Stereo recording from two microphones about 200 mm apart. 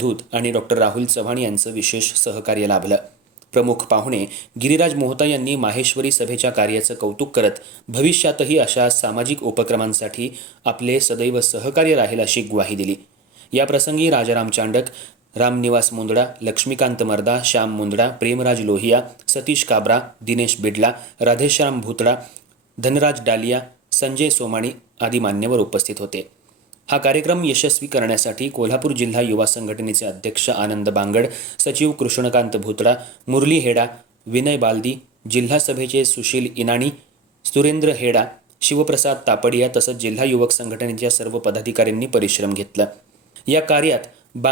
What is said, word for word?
धूत आणि डॉक्टर राहुल चव्हाण यांचं विशेष सहकार्य लाभलं। प्रमुख पाहुणे गिरिराज मोहता यांनी माहेश्वरी सभेच्या कार्याचं कौतुक करत भविष्यातही अशा सामाजिक उपक्रमांसाठी आपले सदैव सहकार्य राहील अशी ग्वाही दिली। या प्रसंगी राजाराम चांडक, रामनिवास मुंदडा, लक्ष्मीकांत मर्दा, श्याम मुंदडा, प्रेमराज लोहिया, सतीश काबरा, दिनेश बिडला, राधेश्याम भूतडा, धनराज डालिया, संजय सोमाणी आदी मान्यवर उपस्थित होते। हा कार्यक्रम यशस्वी करण्यासाठी कोल्हापूर जिल्हा युवा संघटनेचे अध्यक्ष आनंद बांगड, सचिव कृष्णकांत भूतडा, मुरली हेडा, विनय बालदी, जिल्हा सभेचे सुशील इनाणी, सुरेंद्र हेडा, शिवप्रसाद तापडिया तसंच जिल्हा युवक संघटनेच्या सर्व पदाधिकाऱ्यांनी परिश्रम घेतला। या कार्यात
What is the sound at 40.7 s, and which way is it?
Speech, 45° right (ahead or behind).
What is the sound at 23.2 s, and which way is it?
Speech, 45° right (ahead or behind).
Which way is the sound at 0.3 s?
45° right (ahead or behind).